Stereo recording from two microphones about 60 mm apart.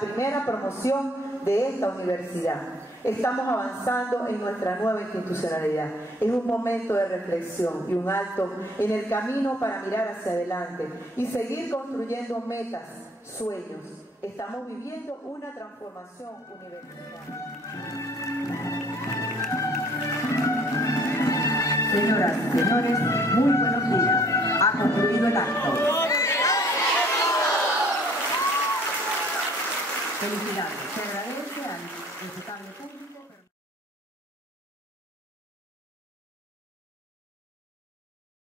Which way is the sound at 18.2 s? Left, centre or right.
Left.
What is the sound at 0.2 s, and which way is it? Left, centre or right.
A woman's voice, left.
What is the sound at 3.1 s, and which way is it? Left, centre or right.
A woman's voice, left.